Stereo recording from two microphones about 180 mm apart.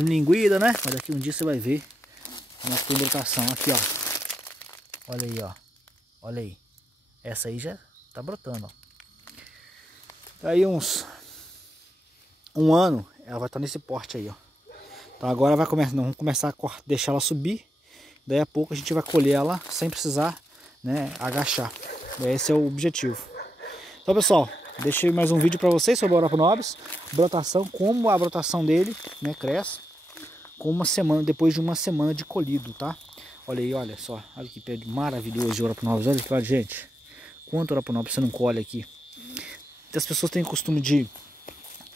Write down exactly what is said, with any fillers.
Linguida, né? Mas daqui um dia você vai ver a nossa brotação. Aqui, ó. Olha aí, ó. Olha aí. Essa aí já tá brotando, ó. Daí uns... Um ano, ela vai estar nesse porte aí, ó. Então agora vai começar, vamos começar a deixar ela subir. Daí a pouco a gente vai colher ela sem precisar, né, agachar. Esse é o objetivo. Então, pessoal, deixei mais um vídeo para vocês sobre o Europa nobis. Brotação, como a brotação dele, né, cresce com uma semana, depois de uma semana de colhido, tá? Olha aí, olha só, olha que pé maravilhoso de Europa nobis. Olha aqui, olha, gente, quanto Europa nobis você não colhe aqui. As pessoas têm o costume de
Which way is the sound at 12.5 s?
Centre (ahead or behind).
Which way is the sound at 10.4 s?
5° right (ahead or behind).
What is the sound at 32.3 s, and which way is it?
Speech, 10° left (ahead or behind).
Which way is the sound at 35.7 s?
15° right (ahead or behind).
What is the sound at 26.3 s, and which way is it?
Speech, 25° right (ahead or behind).